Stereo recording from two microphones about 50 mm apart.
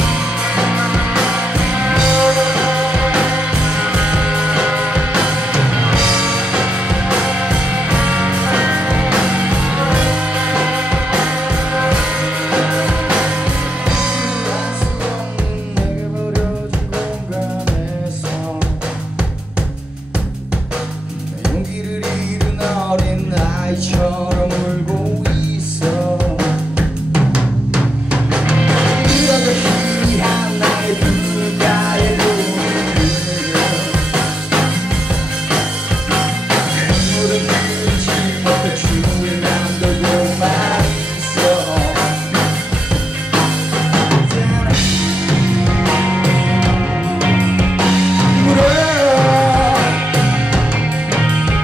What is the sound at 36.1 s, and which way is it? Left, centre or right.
Music, centre.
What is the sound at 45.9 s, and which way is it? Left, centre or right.
Music, right.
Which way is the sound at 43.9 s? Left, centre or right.
Centre.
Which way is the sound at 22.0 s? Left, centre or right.
Centre.